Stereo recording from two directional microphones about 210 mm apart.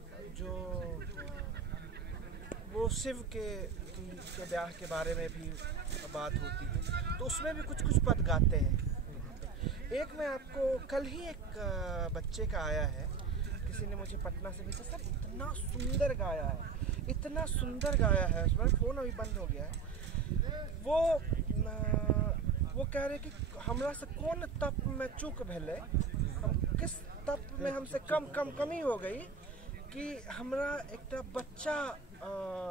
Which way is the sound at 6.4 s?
50° right (ahead or behind).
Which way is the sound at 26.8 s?
5° left (ahead or behind).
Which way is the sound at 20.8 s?
5° left (ahead or behind).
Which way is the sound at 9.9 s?
Centre (ahead or behind).